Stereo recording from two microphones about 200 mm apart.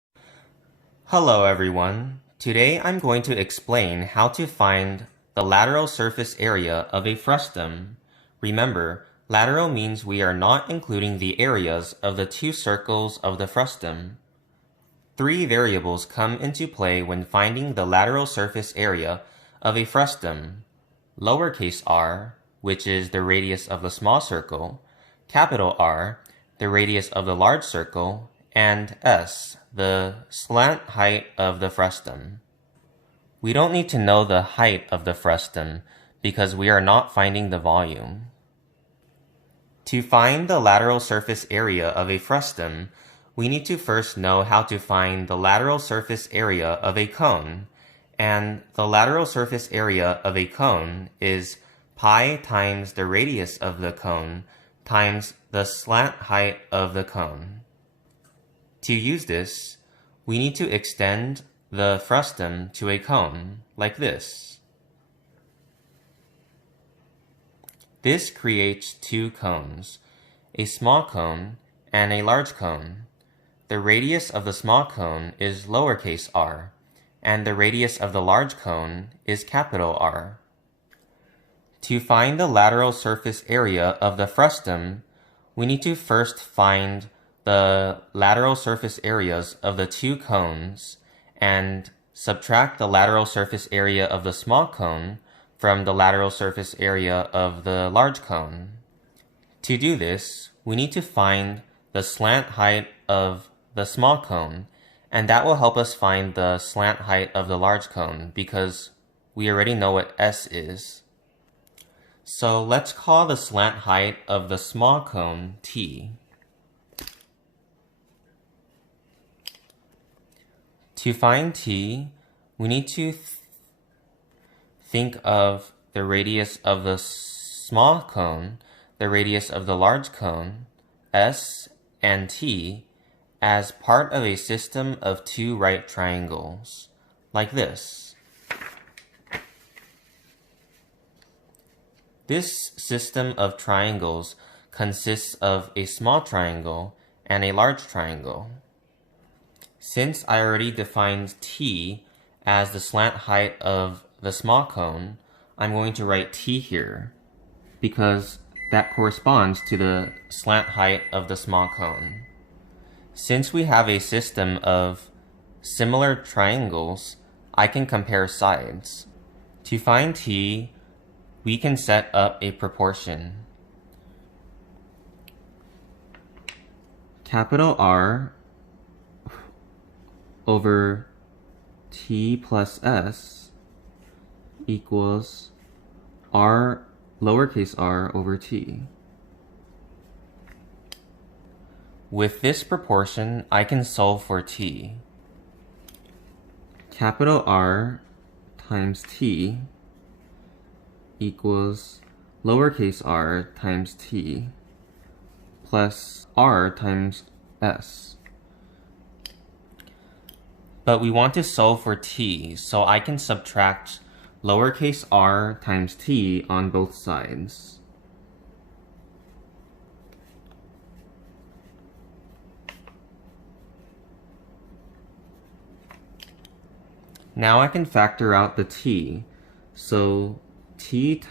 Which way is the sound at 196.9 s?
55° right (ahead or behind).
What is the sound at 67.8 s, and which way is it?
Speech, 20° right (ahead or behind).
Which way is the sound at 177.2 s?
55° right (ahead or behind).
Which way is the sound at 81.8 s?
20° right (ahead or behind).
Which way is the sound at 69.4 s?
25° right (ahead or behind).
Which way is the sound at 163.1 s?
25° right (ahead or behind).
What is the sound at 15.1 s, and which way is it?
Speech, 20° right (ahead or behind).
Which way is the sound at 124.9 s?
25° right (ahead or behind).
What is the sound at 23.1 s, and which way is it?
Speech, 20° right (ahead or behind).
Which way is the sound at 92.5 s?
25° right (ahead or behind).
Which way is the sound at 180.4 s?
60° right (ahead or behind).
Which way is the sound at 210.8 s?
30° right (ahead or behind).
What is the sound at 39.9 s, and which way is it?
Speech, 15° right (ahead or behind).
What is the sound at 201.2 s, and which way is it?
Speech, 55° right (ahead or behind).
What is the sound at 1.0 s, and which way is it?
Speech, 20° right (ahead or behind).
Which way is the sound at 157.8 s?
60° right (ahead or behind).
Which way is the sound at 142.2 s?
25° right (ahead or behind).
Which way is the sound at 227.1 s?
30° right (ahead or behind).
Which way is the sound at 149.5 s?
25° right (ahead or behind).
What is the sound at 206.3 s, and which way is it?
Speech, 55° right (ahead or behind).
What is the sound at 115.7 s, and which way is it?
Speech, 35° right (ahead or behind).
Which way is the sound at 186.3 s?
55° right (ahead or behind).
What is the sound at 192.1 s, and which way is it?
Speech, 25° right (ahead or behind).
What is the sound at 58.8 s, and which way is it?
Speech, 15° right (ahead or behind).